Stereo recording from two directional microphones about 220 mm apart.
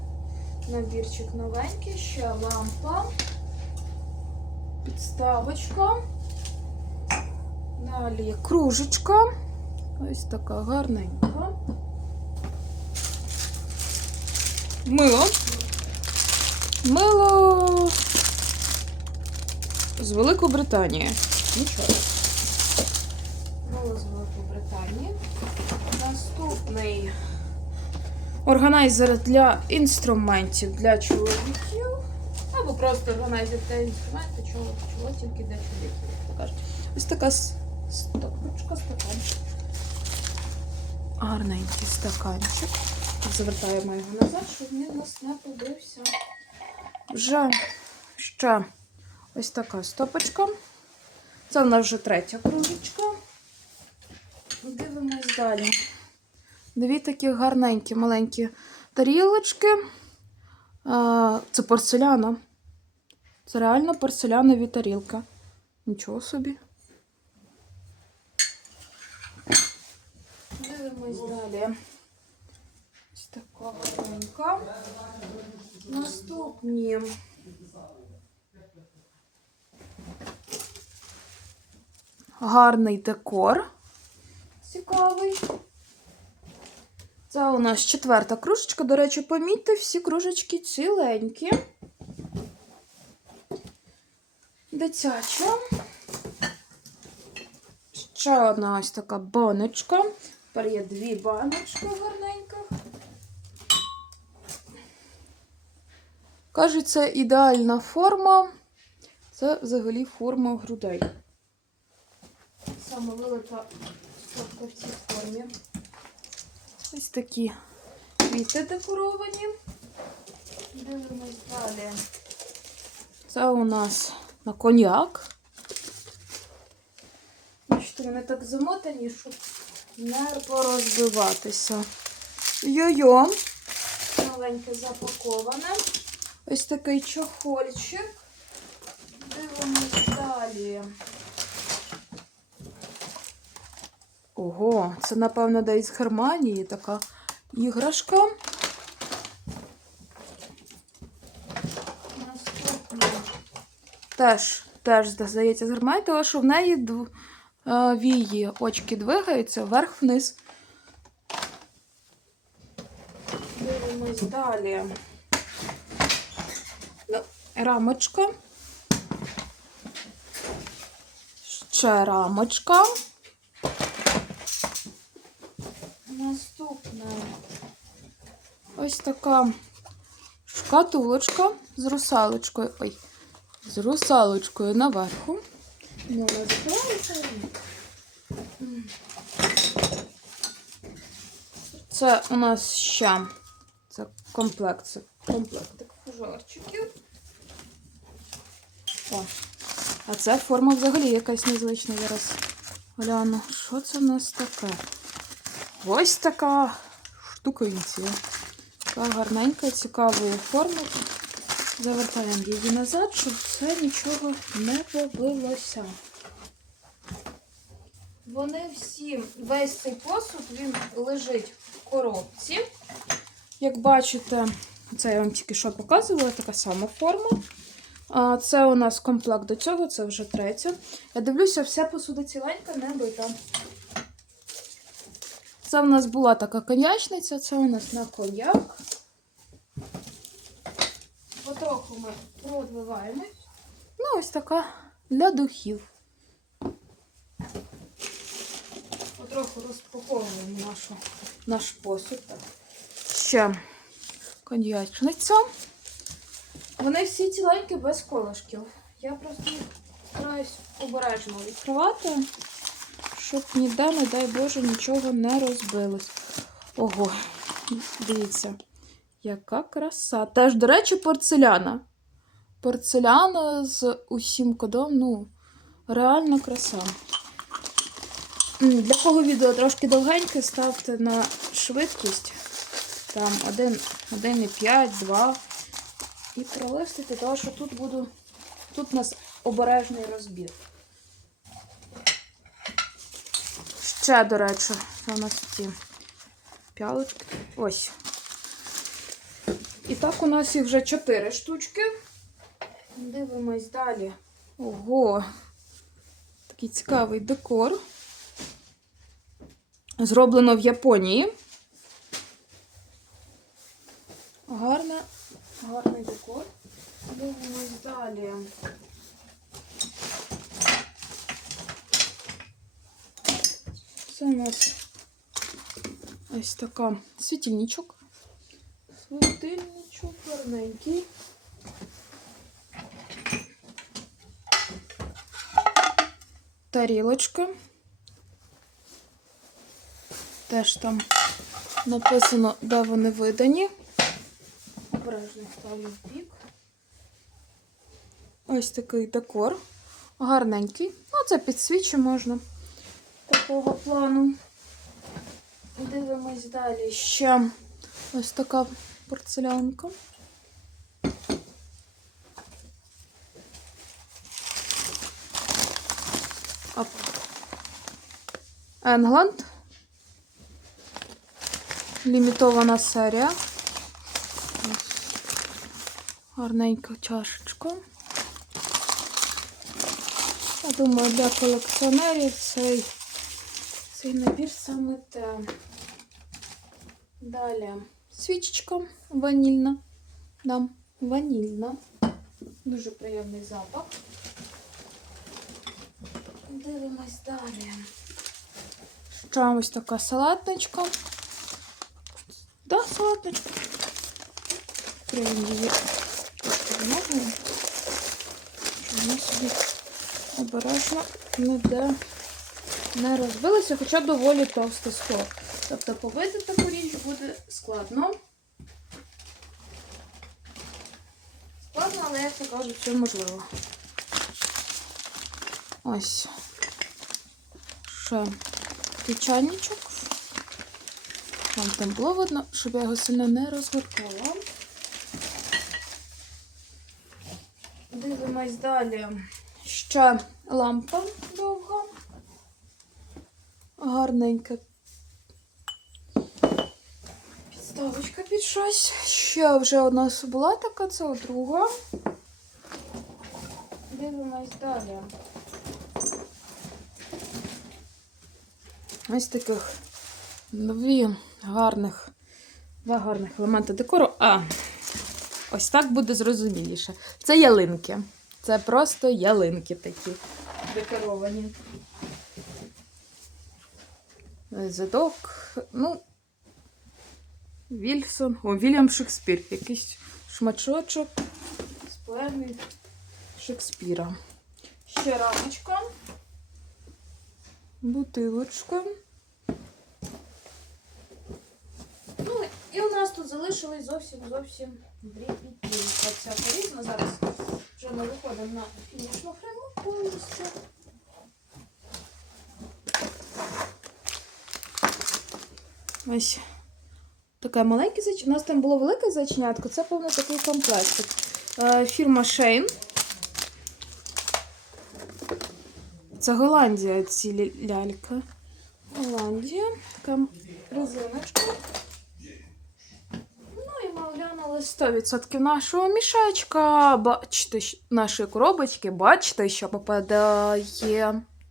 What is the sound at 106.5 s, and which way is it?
Speech, 20° right (ahead or behind).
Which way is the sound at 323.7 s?
35° right (ahead or behind).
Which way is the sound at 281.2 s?
15° right (ahead or behind).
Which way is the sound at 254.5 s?
5° right (ahead or behind).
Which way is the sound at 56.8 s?
10° right (ahead or behind).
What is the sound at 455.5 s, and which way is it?
Horse, 30° right (ahead or behind).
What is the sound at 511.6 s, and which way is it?
Speech, 30° right (ahead or behind).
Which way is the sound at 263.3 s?
10° right (ahead or behind).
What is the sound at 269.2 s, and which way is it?
Speech, 25° right (ahead or behind).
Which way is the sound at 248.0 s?
30° right (ahead or behind).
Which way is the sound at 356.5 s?
25° right (ahead or behind).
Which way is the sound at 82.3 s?
15° right (ahead or behind).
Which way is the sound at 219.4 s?
30° right (ahead or behind).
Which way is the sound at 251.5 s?
30° right (ahead or behind).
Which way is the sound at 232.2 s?
45° right (ahead or behind).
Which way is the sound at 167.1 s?
35° right (ahead or behind).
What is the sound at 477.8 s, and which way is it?
Speech, 10° right (ahead or behind).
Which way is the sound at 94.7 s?
35° right (ahead or behind).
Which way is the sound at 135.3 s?
30° right (ahead or behind).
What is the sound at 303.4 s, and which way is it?
Speech, 25° right (ahead or behind).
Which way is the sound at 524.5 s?
25° right (ahead or behind).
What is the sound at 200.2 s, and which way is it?
Speech, 25° right (ahead or behind).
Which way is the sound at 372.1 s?
20° right (ahead or behind).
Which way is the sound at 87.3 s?
30° right (ahead or behind).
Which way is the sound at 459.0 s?
15° right (ahead or behind).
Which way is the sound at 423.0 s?
25° right (ahead or behind).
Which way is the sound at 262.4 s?
10° right (ahead or behind).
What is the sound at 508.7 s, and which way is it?
A woman's voice, 20° right (ahead or behind).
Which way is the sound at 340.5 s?
35° right (ahead or behind).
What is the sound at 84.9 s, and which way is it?
Child singing, 30° right (ahead or behind).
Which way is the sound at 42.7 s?
25° right (ahead or behind).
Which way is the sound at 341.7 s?
20° right (ahead or behind).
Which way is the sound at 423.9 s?
25° right (ahead or behind).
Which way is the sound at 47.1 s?
20° right (ahead or behind).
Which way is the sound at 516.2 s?
30° right (ahead or behind).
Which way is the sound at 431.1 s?
30° right (ahead or behind).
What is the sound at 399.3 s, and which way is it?
Speech, 20° right (ahead or behind).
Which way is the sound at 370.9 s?
5° right (ahead or behind).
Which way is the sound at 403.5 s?
10° right (ahead or behind).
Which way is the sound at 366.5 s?
15° right (ahead or behind).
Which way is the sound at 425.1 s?
20° right (ahead or behind).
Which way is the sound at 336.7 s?
35° right (ahead or behind).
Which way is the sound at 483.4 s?
25° right (ahead or behind).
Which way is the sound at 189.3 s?
25° right (ahead or behind).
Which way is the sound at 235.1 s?
25° right (ahead or behind).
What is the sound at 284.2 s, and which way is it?
Speech, 35° right (ahead or behind).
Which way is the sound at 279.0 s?
35° right (ahead or behind).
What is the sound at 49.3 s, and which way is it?
Speech, 15° right (ahead or behind).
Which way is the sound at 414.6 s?
40° right (ahead or behind).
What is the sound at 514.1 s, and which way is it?
Crumpling, 10° left (ahead or behind).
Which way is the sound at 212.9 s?
35° right (ahead or behind).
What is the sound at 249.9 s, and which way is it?
Speech, 35° right (ahead or behind).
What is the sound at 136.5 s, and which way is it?
Speech, 20° right (ahead or behind).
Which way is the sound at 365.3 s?
20° right (ahead or behind).